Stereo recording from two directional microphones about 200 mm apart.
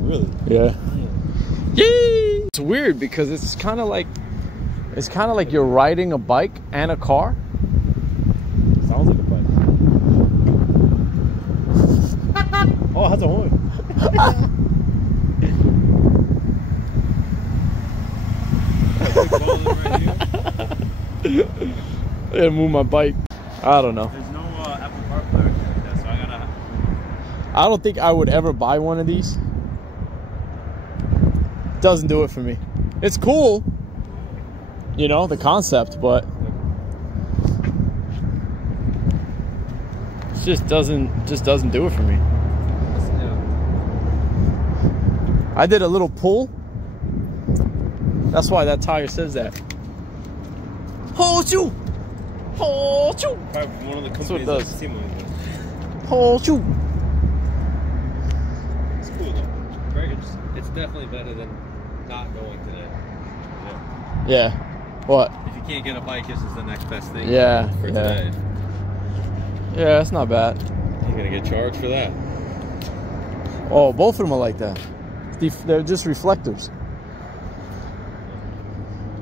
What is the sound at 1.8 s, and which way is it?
Speech, centre (ahead or behind).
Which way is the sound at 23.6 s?
15° right (ahead or behind).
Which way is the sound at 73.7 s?
10° right (ahead or behind).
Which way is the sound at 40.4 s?
5° right (ahead or behind).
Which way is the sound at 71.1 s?
55° right (ahead or behind).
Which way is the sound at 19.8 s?
5° right (ahead or behind).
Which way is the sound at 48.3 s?
15° right (ahead or behind).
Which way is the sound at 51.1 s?
10° right (ahead or behind).